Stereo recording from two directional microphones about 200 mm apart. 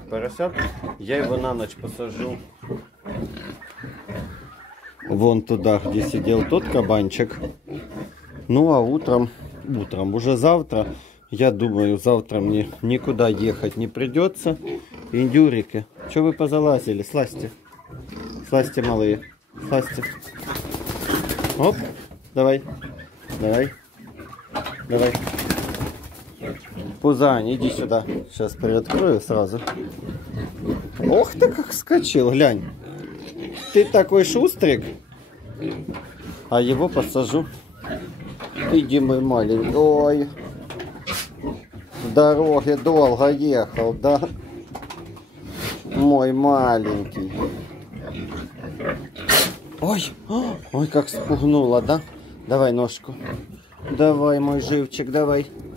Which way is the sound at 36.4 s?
25° left (ahead or behind).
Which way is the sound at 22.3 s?
35° left (ahead or behind).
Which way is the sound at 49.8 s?
30° left (ahead or behind).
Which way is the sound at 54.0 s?
25° left (ahead or behind).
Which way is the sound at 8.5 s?
30° left (ahead or behind).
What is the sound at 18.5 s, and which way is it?
Speech, 35° left (ahead or behind).